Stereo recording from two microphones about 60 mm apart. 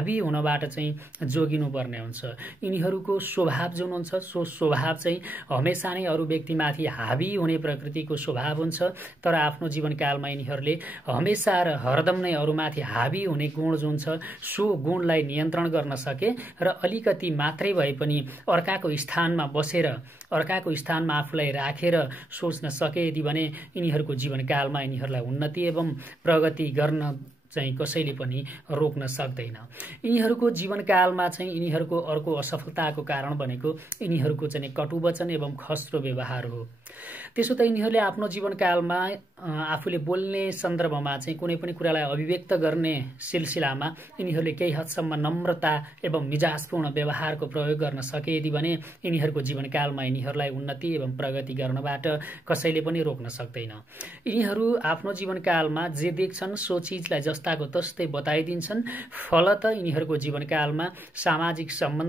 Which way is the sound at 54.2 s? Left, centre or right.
Right.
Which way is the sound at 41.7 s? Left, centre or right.
Right.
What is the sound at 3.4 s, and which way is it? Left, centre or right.
Speech, right.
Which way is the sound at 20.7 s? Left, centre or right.
Right.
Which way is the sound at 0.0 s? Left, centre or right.
Right.